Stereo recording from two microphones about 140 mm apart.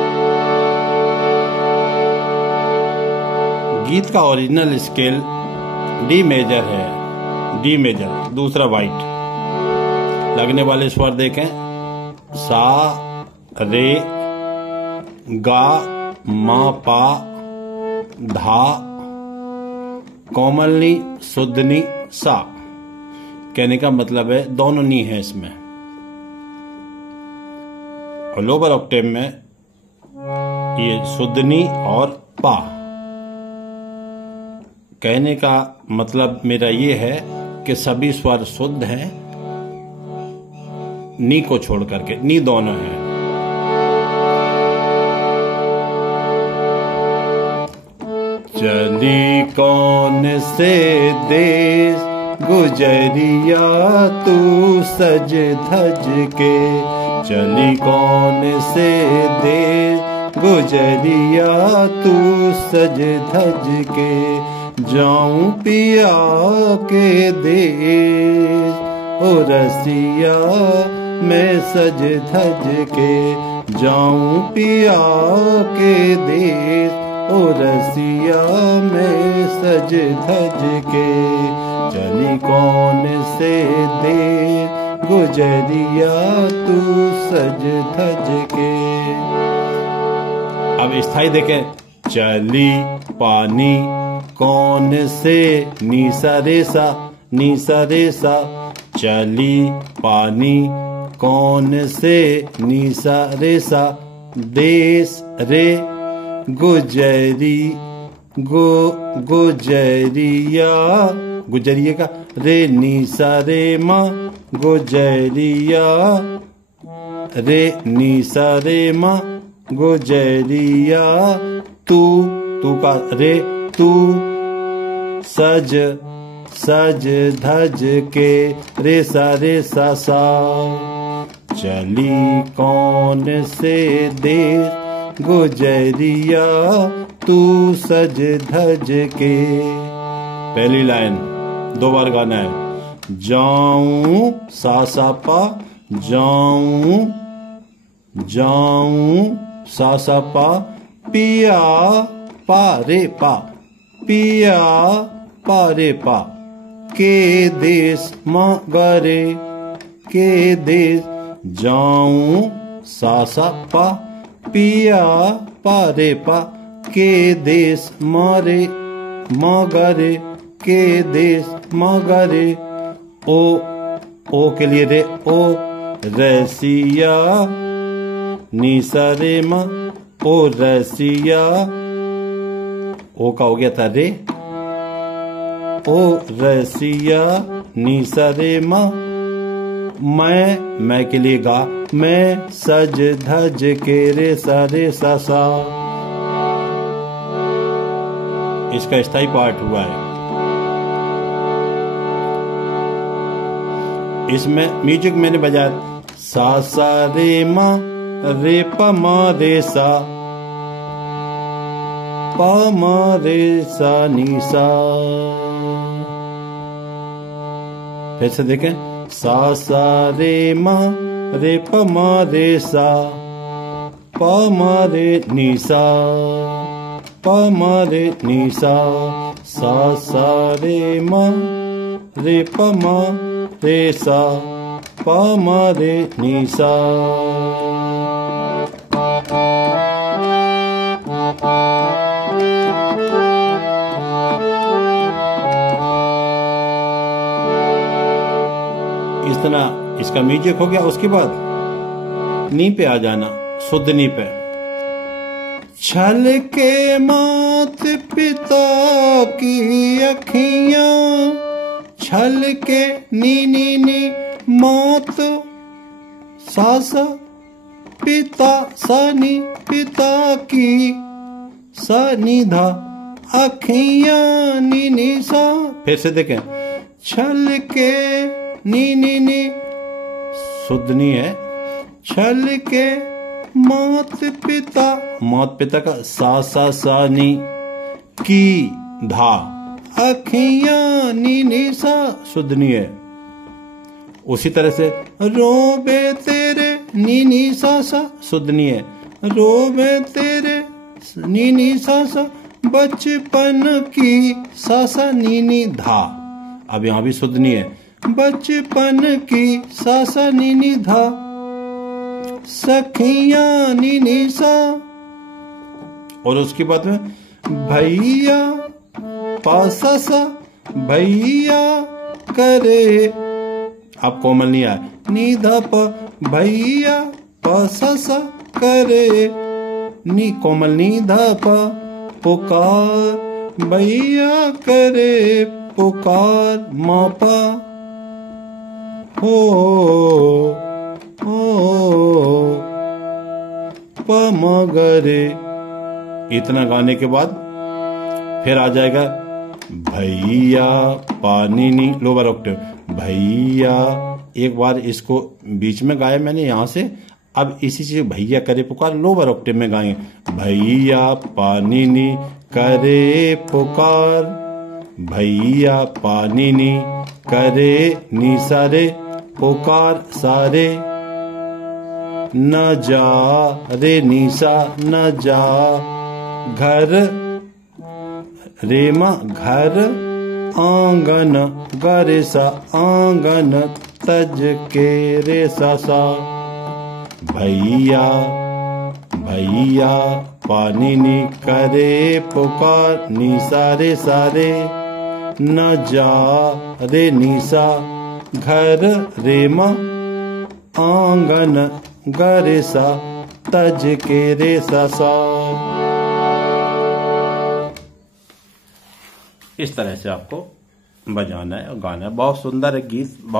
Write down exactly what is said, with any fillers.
गीत का original scale D major है, डी मेजर, दूसरा वाइट। लगने वाले स्वर देखें, सा, रे, गा, मा, पा, धा, कोमलनी, शुद्धनी, सा। कहने का मतलब है दोनों नी है इसमें। और लोअर ऑक्टेव में ये शुद्धनी और पा। कहने का मतलब मेरा ये है कि सभी स्वर शुद्ध हैं, नी को छोड़ करके, नी दोनों हैं। चली कौन से देश गुजरिया तू सज धज के, चली कौन से देश गुजरिया तू सज धज के, जाऊं पिया के देश ओ रसिया मैं सज धज के, जाऊं पिया के देश ओ रसिया मैं सज धज के। चली कौन से देश गुजरिया तू सज धज के। अब स्थाई देखें, चली पानी कौन से, नी सा रे सा, नी सा रे सा, चली पानी कौन से, नी सा रे सा, देश रे गुजरी, गो गुजरिया, गुजरिया का रे, नी सा रे मा, गुजरिया रे, नी सा रे मा, गुजरिया तू, तू का रे, तू सज सज धज के, रे सा रे सा सा। चली कौन से देश गुजरिया तू सज धज के। पहली लाइन दो बार गाना है। जाऊं सा सा पा, जाऊं जाऊं सा सा पा, पिया पा रे पा, पिया पा रे पा, के देश मगरे, के देश, जाऊं सा सा पा, पिया पा रे पा, के देश मरे मगरे, के देश मगरे, ओ ओ के लिए रे, ओ रसिया, नी सा रे मा, ओ रसिया, ओ का हो गया था रे, ओ रसिया, नी सा रे मा, मैं, मैं के लिए गा, मैं सज धज के, रे सा रे सा सा। इसका स्थाई पार्ट हुआ है। इसमें म्यूजिक मैंने बजाया सा सा रे मा, रे प मा रे सा, प मा रे सा नी सा। फिर से देखें, सा सा रे मा रे प मा रे सा प मा रे नी सा प मा रे नी सा सा सा रे मा रे प मा रे सा प मा रे नी सा। इस तरह इसका म्यूजिक हो गया। उसके बाद नी पे आ जाना, शुद्ध नी पे। छल के मात पिता की अखियां, छल के नी नी नी मात सा सा पिता सा नी पिता की सा नी धा अखियां नी नी सा। फिर से देखें, छल के नी नी नी शुद्ध नी है, छल के मात पिता, मात पिता का सा सा सा नी की धा अखियां नी नी सा शुद्ध नी है। उसी तरह से रोबे तेरे नी नी सा सा शुद्ध नी है, रोबे तेरे नी नी सा सा बचपन की सा सा नी नी धा। अब यहां भी शुद्ध नी है, बचपन की सा सा नी नी धा सखियां नी नी सा। और उसके बाद में भैया पा सा सा भैया करे, अब कोमल नहीं आया, नी धा प भैया पा सा सा करे नी कोमल नी धा प पुकार भैया करे पुकार माँ पा हो हो प मगरे। इतना गाने के बाद फिर आ जाएगा भैया पानी नी लोअर ऑक्टेव, भैया एक बार इसको बीच में गाया मैंने यहां से। अब इसी चीज भैया करे पुकार लोअर ऑक्टेव में गाएंगे, भैया पानी नी करे पुकार, भैया पानी नी करे नी सारे पुकार सारे, न जा रे नीसा न जा घर रे मा घर आंगन गरे सा आंगन तज के रे सा सा। भैया भैया पानी नी करे पुकार नी सारे सारे, न जा रे नीसा घर रे मा आंगन गरे सा तज के रे सा सा। इस तरह से आपको बजाना है और गाना है। बहुत सुंदर है गीत।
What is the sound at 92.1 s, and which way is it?
Speech, 70° right (ahead or behind).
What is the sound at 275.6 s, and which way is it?
Speech, 75° right (ahead or behind).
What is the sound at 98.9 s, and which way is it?
Speech, 65° right (ahead or behind).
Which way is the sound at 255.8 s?
70° right (ahead or behind).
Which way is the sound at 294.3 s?
85° right.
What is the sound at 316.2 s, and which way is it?
Speech, 80° right.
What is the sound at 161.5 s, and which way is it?
Music, 65° right (ahead or behind).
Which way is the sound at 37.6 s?
70° right (ahead or behind).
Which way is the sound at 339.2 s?
90° right.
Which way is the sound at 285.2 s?
80° right.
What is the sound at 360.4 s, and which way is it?
Music, 75° right (ahead or behind).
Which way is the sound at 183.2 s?
75° right (ahead or behind).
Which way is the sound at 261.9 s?
70° right (ahead or behind).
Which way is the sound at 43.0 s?
35° left (ahead or behind).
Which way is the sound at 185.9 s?
80° right.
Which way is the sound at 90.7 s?
70° right (ahead or behind).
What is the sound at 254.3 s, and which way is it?
Music, 25° left (ahead or behind).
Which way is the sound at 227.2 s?
70° right (ahead or behind).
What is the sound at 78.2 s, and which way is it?
Music, 90° right.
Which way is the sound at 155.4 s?
90° right.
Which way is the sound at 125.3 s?
75° right (ahead or behind).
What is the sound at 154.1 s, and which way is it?
Mantra, 80° right.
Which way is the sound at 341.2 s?
90° right.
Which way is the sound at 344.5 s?
90° right.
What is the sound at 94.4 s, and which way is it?
Music, 80° right.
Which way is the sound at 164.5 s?
80° right.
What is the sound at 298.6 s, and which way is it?
Speech, 75° right (ahead or behind).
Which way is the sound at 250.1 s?
65° right (ahead or behind).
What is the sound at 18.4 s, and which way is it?
Speech, 75° right (ahead or behind).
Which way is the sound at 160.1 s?
90° right.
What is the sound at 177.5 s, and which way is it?
Music, 30° left (ahead or behind).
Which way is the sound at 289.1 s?
75° right (ahead or behind).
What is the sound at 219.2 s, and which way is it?
Music, 65° right (ahead or behind).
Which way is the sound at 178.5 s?
70° right (ahead or behind).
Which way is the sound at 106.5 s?
90° right.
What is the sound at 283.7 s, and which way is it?
Music, 85° right.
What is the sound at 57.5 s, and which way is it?
Music, 70° right (ahead or behind).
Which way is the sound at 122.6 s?
70° right (ahead or behind).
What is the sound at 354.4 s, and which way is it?
Mantra, 70° right (ahead or behind).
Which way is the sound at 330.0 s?
90° right.